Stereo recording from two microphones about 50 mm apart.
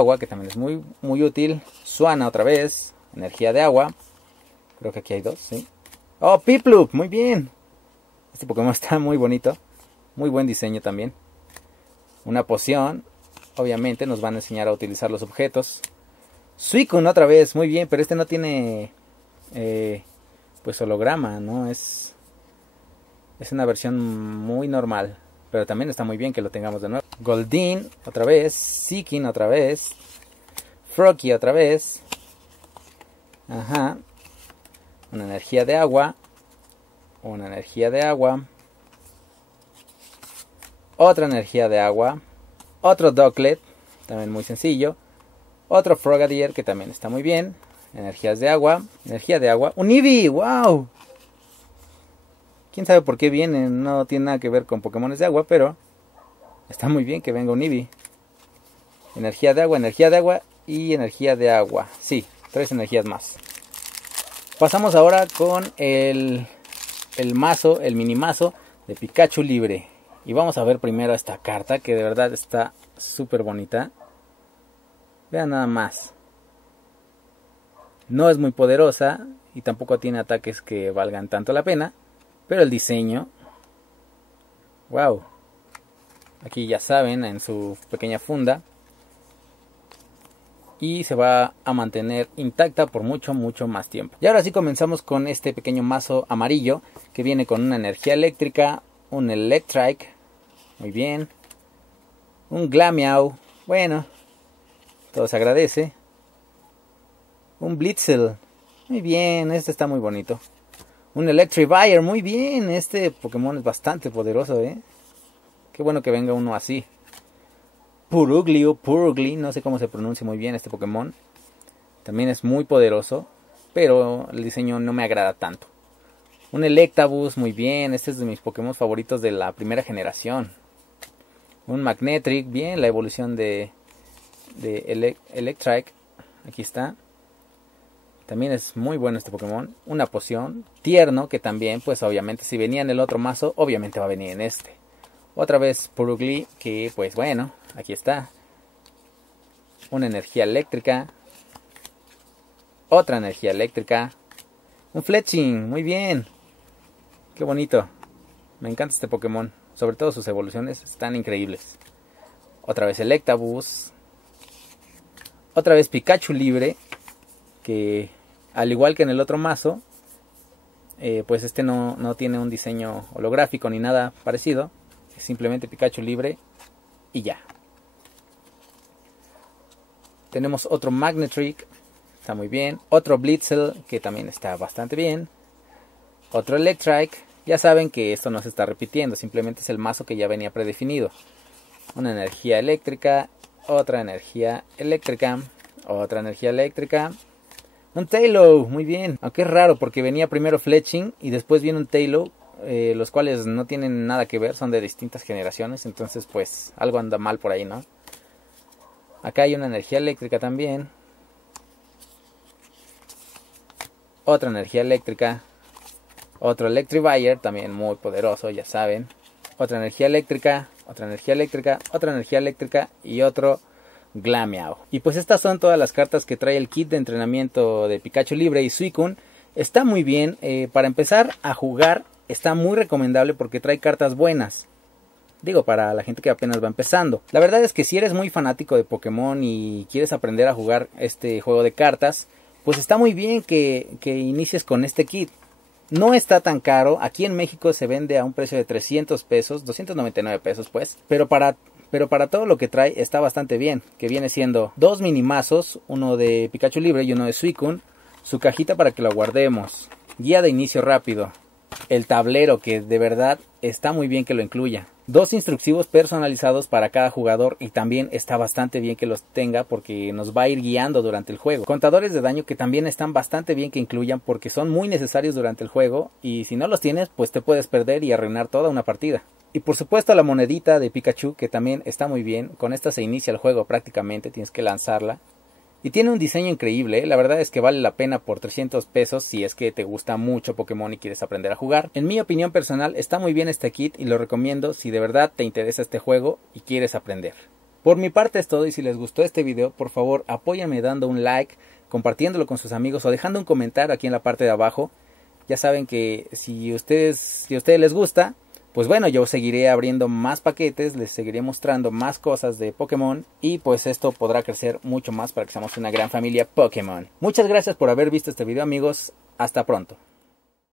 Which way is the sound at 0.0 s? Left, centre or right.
Right.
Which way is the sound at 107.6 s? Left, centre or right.
Right.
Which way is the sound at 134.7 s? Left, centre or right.
Right.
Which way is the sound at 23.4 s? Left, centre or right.
Right.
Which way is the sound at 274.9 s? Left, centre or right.
Right.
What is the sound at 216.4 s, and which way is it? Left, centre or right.
Speech, right.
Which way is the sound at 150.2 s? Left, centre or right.
Right.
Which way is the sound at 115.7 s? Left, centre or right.
Right.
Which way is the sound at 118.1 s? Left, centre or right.
Right.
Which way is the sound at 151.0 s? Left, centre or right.
Centre.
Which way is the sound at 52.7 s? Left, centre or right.
Right.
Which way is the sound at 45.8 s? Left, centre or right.
Right.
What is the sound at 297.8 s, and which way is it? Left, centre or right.
Speech, right.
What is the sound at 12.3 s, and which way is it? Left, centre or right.
Speech, right.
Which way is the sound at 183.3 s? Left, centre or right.
Right.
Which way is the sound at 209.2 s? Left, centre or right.
Right.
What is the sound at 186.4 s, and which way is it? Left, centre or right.
Speech, right.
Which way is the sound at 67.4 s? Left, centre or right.
Right.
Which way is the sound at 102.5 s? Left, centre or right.
Right.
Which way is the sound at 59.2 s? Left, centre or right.
Right.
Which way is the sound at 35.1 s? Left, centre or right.
Right.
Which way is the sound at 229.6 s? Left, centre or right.
Right.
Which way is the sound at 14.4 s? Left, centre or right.
Right.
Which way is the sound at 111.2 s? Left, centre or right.
Right.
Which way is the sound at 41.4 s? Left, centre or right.
Right.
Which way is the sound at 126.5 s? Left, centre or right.
Right.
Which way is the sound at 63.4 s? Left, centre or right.
Centre.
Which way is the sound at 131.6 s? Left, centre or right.
Right.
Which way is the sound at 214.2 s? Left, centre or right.
Right.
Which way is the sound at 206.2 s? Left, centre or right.
Right.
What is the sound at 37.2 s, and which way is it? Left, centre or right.
Speech, right.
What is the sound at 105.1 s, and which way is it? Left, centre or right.
Speech, right.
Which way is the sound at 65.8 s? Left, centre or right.
Right.